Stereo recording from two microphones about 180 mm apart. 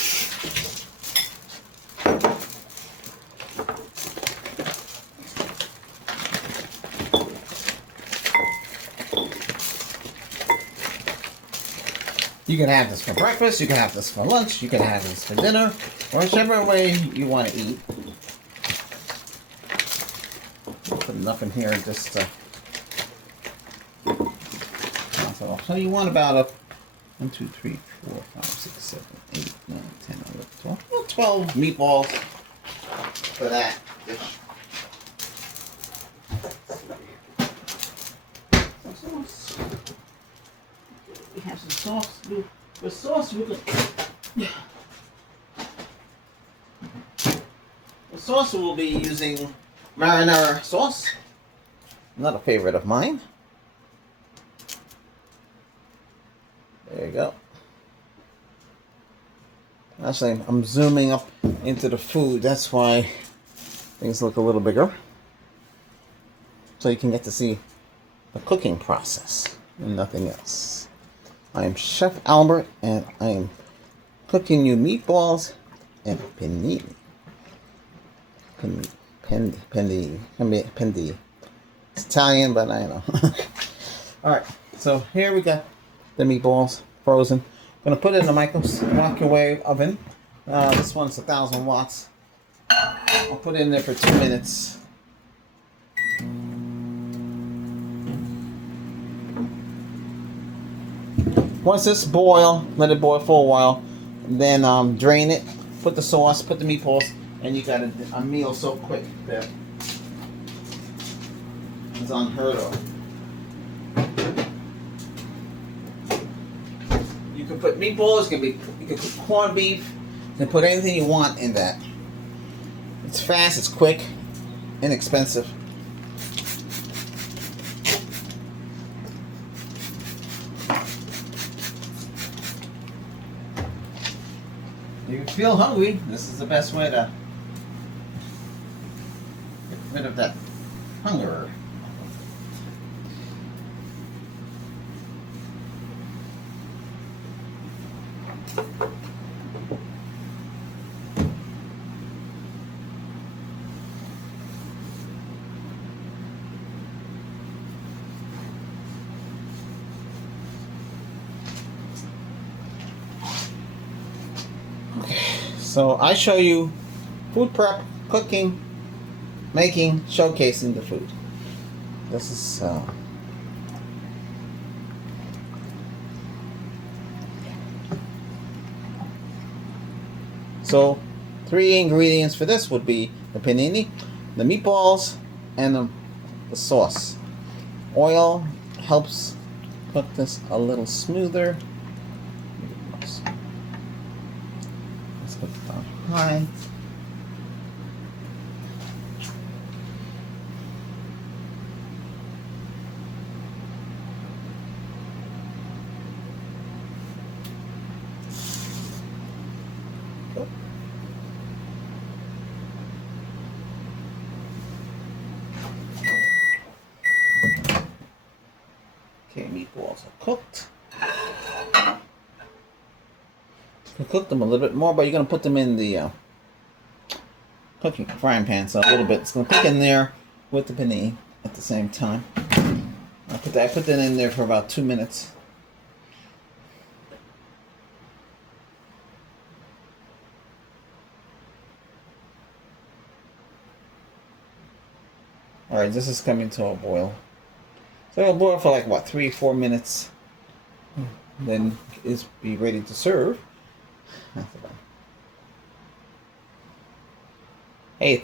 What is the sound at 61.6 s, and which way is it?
Speech, 40° right (ahead or behind).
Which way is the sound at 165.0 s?
35° right (ahead or behind).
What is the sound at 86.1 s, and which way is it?
Speech, 25° right (ahead or behind).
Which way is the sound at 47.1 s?
Centre (ahead or behind).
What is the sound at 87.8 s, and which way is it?
Speech, 45° right (ahead or behind).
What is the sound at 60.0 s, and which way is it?
Speech, 25° right (ahead or behind).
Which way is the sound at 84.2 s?
55° right (ahead or behind).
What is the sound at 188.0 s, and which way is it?
Speech, 25° right (ahead or behind).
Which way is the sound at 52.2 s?
30° right (ahead or behind).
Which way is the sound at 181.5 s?
25° right (ahead or behind).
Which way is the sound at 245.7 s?
45° right (ahead or behind).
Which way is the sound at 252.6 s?
40° right (ahead or behind).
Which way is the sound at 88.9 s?
55° right (ahead or behind).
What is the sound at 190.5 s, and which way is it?
Speech, 25° right (ahead or behind).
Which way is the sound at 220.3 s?
55° right (ahead or behind).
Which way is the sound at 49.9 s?
10° right (ahead or behind).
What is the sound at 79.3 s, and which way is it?
Speech, 20° right (ahead or behind).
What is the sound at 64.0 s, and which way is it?
Speech, 20° right (ahead or behind).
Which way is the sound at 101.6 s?
35° right (ahead or behind).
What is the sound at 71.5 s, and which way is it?
Speech, 20° right (ahead or behind).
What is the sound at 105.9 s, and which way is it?
Speech, 50° right (ahead or behind).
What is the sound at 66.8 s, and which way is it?
Speech, 25° right (ahead or behind).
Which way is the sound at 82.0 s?
25° right (ahead or behind).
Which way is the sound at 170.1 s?
40° right (ahead or behind).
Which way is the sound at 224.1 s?
30° right (ahead or behind).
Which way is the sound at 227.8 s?
40° right (ahead or behind).